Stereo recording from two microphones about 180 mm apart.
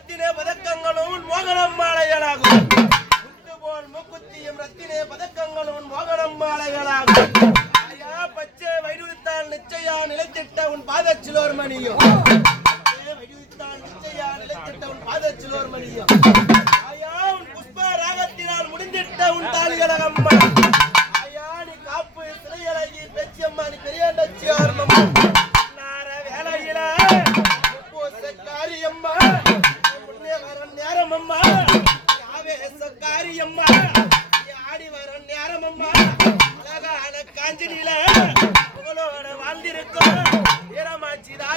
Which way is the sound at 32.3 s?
45° left (ahead or behind).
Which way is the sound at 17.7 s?
45° right (ahead or behind).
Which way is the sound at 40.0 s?
5° right (ahead or behind).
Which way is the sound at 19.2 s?
20° right (ahead or behind).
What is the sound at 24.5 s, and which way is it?
Music, 10° right (ahead or behind).